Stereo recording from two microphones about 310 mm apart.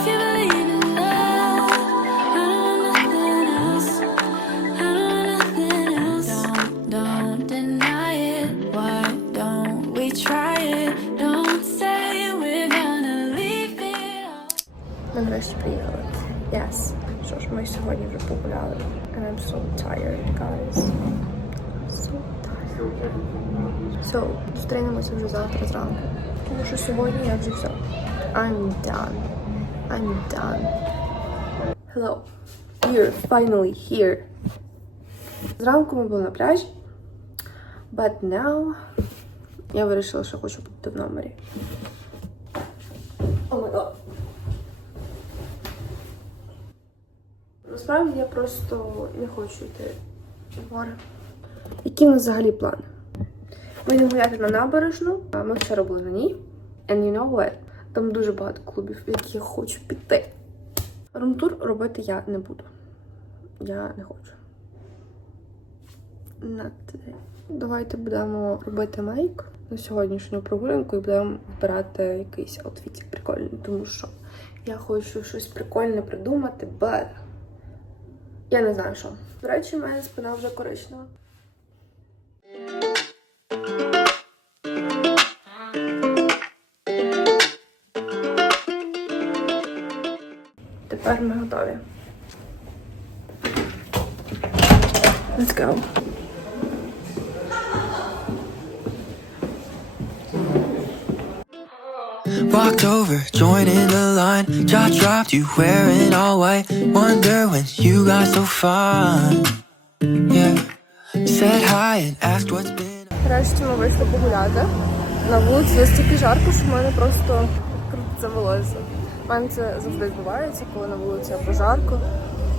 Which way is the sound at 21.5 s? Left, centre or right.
Centre.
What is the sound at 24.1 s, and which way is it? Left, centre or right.
A woman's voice, centre.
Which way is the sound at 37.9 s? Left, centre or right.
Centre.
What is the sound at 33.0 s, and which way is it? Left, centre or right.
A woman's voice, centre.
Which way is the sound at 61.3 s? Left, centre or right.
Centre.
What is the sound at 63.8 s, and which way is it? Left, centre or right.
Speech, centre.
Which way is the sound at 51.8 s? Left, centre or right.
Centre.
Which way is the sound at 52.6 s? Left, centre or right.
Centre.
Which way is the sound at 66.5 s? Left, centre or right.
Centre.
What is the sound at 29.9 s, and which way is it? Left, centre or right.
A woman's voice, centre.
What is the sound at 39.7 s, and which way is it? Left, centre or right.
Speech, centre.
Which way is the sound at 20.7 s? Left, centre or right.
Centre.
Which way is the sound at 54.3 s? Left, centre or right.
Centre.